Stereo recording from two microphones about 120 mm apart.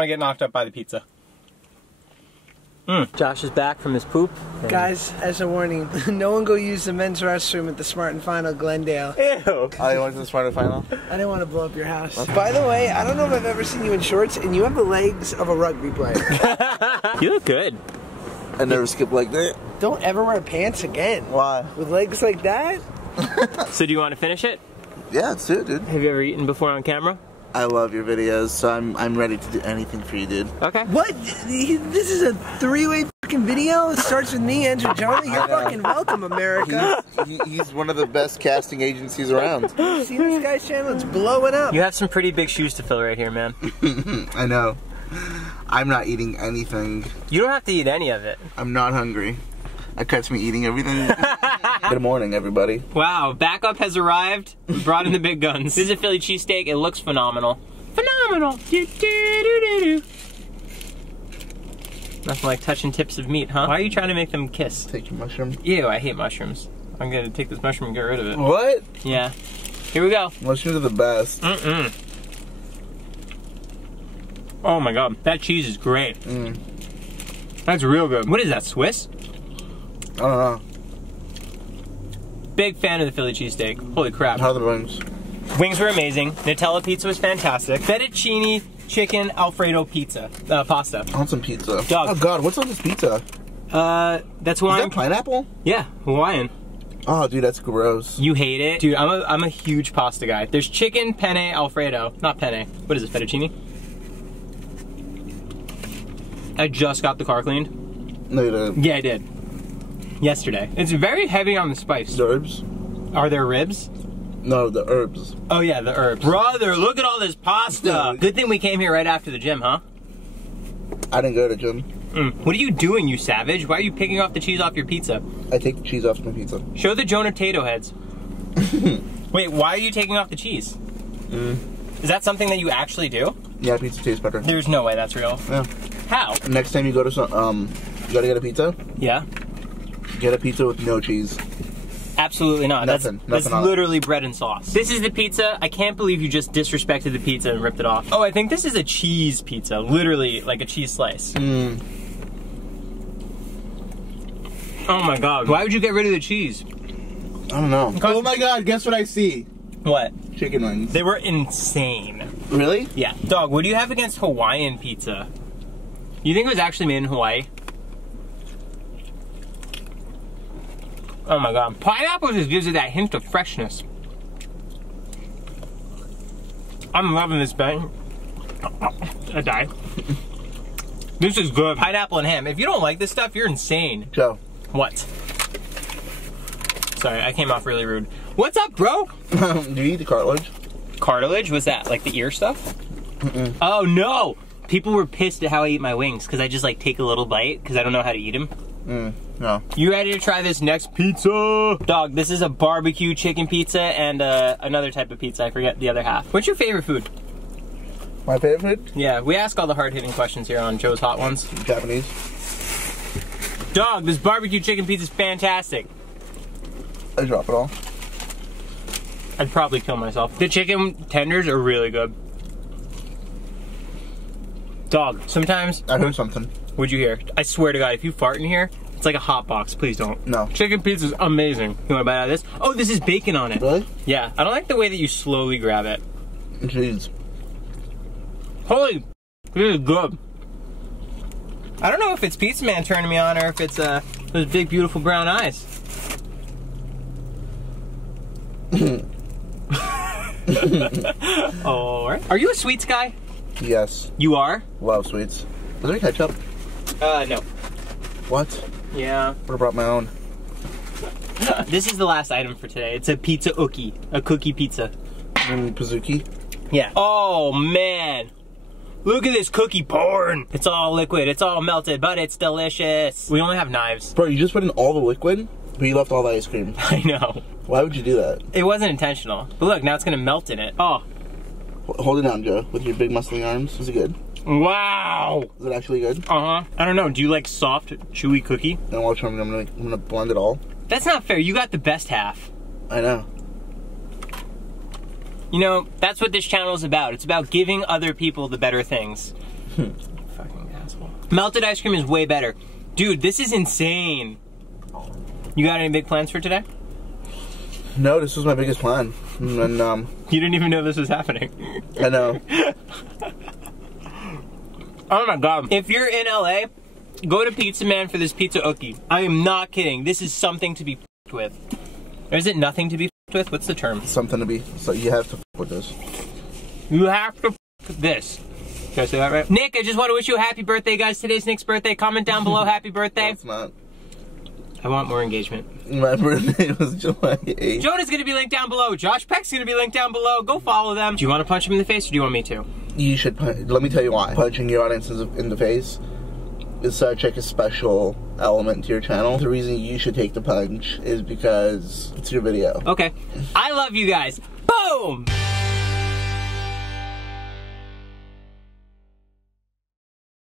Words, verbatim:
I get knocked up by the pizza. Mm. Josh is back from his poop. Guys, as a warning, no one go use the men's restroom at the Smart and Final Glendale. Ew. I went to the Smart and Final? I didn't want to blow up your house. Okay. By the way, I don't know if I've ever seen you in shorts, and you have the legs of a rugby player. You look good. I never skip like that. Don't ever wear pants again. Why? With legs like that? So do you want to finish it? Yeah, let's do it, dude. Have you ever eaten before on camera? I love your videos, so I'm I'm ready to do anything for you, dude. Okay. What? This is a three-way fucking video? It starts with me, Andrew Jonah. You're fucking welcome, America. He's, he, he's one of the best casting agencies around. See this guy's channel? It's blowing up. You have some pretty big shoes to fill right here, man. I know. I'm not eating anything. You don't have to eat any of it. I'm not hungry. That cuts me eating everything. Good morning, everybody. Wow, backup has arrived. We brought in the big guns. This is a Philly cheesesteak. It looks phenomenal. Phenomenal. Do, do, do, do, do. Nothing like touching tips of meat, huh? Why are you trying to make them kiss? Take your mushroom. Ew, I hate mushrooms. I'm gonna take this mushroom and get rid of it. What? Yeah. Here we go. Mushrooms are the best. Mm-mm. Oh my god, that cheese is great. Mm. That's real good. What is that, Swiss? I don't know. Big fan of the Philly cheesesteak. Holy crap. How are the wings? Wings were amazing. Nutella pizza was fantastic. Fettuccine chicken Alfredo pizza. Uh, pasta. I want some pizza. Dog. Oh god, what's on this pizza? Uh, that's Hawaiian. Is that pineapple? Yeah, Hawaiian. Oh dude, that's gross. You hate it? Dude, I'm a, I'm a huge pasta guy. There's chicken penne Alfredo. Not penne. What is it, fettuccine? I just got the car cleaned. No you didn't. Yeah, I did. Yesterday. It's very heavy on the spice. The herbs? Are there ribs? No, the herbs. Oh yeah, the herbs. Brother, look at all this pasta! Good thing we came here right after the gym, huh? I didn't go to the gym. Mm. What are you doing, you savage? Why are you picking off the cheese off your pizza? I take the cheese off my pizza. Show the Jonah Tato heads. Wait, why are you taking off the cheese? Mm. Is that something that you actually do? Yeah, pizza tastes better. There's no way that's real. Yeah. How? Next time you go to some, um, you gotta get a pizza? Yeah. Get a pizza with no cheese. Absolutely not. Nothing. That's, Nothing that's literally it. bread and sauce. This is the pizza. I can't believe you just disrespected the pizza and ripped it off. Oh, I think this is a cheese pizza. Literally, like a cheese slice. Mm. Oh my god. Why would you get rid of the cheese? I don't know. Oh my god, guess what I see? What? Chicken wings. They were insane. Really? Yeah. Dog, what do you have against Hawaiian pizza? You think it was actually made in Hawaii? Oh my god. Pineapple just gives it that hint of freshness. I'm loving this bang. I died. This is good. Pineapple and ham. If you don't like this stuff, you're insane. Joe. What? Sorry, I came off really rude. What's up, bro? Do you eat the cartilage? Cartilage? What's that? Like the ear stuff? Mm-mm. Oh no! People were pissed at how I eat my wings because I just like take a little bite because I don't know how to eat them. Mm, no. You ready to try this next pizza? Dog, this is a barbecue chicken pizza and uh, another type of pizza. I forget the other half. What's your favorite food? My favorite food? Yeah, we ask all the hard-hitting questions here on Joe's Hot Ones. Japanese. Dog, this barbecue chicken pizza is fantastic. I drop it all. I'd probably kill myself. The chicken tenders are really good. Dog, sometimes... I heard something. What'd you hear? I swear to God, if you fart in here, it's like a hot box. Please don't. No. Chicken pizza is amazing. You want to bite out of this? Oh, this is bacon on it. Really? Yeah. I don't like the way that you slowly grab it. Jeez. Holy, this is good. I don't know if it's Pizza Man turning me on or if it's uh, those big, beautiful brown eyes. Alright. Are you a sweets guy? Yes. You are? Love sweets. Is there ketchup? Uh, no. What? Yeah. What about my own? This is the last item for today. It's a pizza ookie. A cookie pizza. Mm, Pizookie? Yeah. Oh, man. Look at this cookie porn. It's all liquid. It's all melted, but it's delicious. We only have knives. Bro, you just put in all the liquid, but you left all the ice cream. I know. Why would you do that? It wasn't intentional. But look, now it's going to melt in it. Oh. Hold it down, Joe, with your big muscly arms. Is it good? Wow! Is it actually good? Uh-huh. I don't know. Do you like soft, chewy cookie? And watch, I'm gonna, I'm gonna blend it all. That's not fair. You got the best half. I know. You know, that's what this channel is about. It's about giving other people the better things. Fucking asshole. Melted ice cream is way better. Dude, this is insane. You got any big plans for today? No, this was my biggest plan. And, um... You didn't even know this was happening. I know. Oh my God. If you're in L A, go to Pizza Man for this pizza ookie. I am not kidding. This is something to be f***ed with. Or is it nothing to be f***ed with? What's the term? Something to be. So you have to f*** with this. You have to f*** with this. Did I say that right? Nick, I just want to wish you a happy birthday, guys. Today's Nick's birthday. Comment down below happy birthday. No, it's not. I want more engagement. My birthday was July eighth. Jonah's gonna be linked down below. Josh Peck's gonna be linked down below. Go follow them. Do you want to punch him in the face or do you want me to? You should punch. Let me tell you why. Punching your audience in the face is such like a special element to your channel. The reason you should take the punch is because it's your video. Okay. I love you guys. Boom!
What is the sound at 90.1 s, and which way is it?
Speech, 15° right (ahead or behind).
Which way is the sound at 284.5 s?
10° right (ahead or behind).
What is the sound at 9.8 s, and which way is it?
Speech, 25° left (ahead or behind).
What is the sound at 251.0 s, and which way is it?
Speech, 15° right (ahead or behind).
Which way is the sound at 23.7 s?
60° left (ahead or behind).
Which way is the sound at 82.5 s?
10° right (ahead or behind).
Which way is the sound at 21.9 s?
15° right (ahead or behind).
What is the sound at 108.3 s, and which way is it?
Speech, 10° left (ahead or behind).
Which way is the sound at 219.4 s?
15° right (ahead or behind).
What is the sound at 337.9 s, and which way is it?
Speech, 10° right (ahead or behind).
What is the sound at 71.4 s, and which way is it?
Speech, 10° right (ahead or behind).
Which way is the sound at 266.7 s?
10° right (ahead or behind).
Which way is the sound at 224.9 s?
10° right (ahead or behind).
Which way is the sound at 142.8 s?
Centre (ahead or behind).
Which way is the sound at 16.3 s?
45° left (ahead or behind).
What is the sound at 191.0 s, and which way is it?
Speech, 10° right (ahead or behind).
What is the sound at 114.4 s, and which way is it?
A man's voice, 5° left (ahead or behind).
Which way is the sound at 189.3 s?
5° left (ahead or behind).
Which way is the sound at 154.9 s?
15° right (ahead or behind).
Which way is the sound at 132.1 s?
20° right (ahead or behind).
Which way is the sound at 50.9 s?
45° right (ahead or behind).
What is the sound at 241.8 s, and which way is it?
Speech, 15° right (ahead or behind).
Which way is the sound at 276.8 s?
10° right (ahead or behind).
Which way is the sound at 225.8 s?
10° left (ahead or behind).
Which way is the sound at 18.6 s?
5° left (ahead or behind).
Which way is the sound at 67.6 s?
15° right (ahead or behind).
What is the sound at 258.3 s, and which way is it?
Speech, 10° left (ahead or behind).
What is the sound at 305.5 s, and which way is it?
Speech, 10° right (ahead or behind).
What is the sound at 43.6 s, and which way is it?
Speech, centre (ahead or behind).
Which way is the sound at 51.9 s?
5° left (ahead or behind).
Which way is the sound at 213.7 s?
15° right (ahead or behind).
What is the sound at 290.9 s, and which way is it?
Speech, 10° right (ahead or behind).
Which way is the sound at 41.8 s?
20° right (ahead or behind).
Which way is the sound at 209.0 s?
10° right (ahead or behind).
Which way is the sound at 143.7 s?
15° right (ahead or behind).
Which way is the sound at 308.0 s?
15° left (ahead or behind).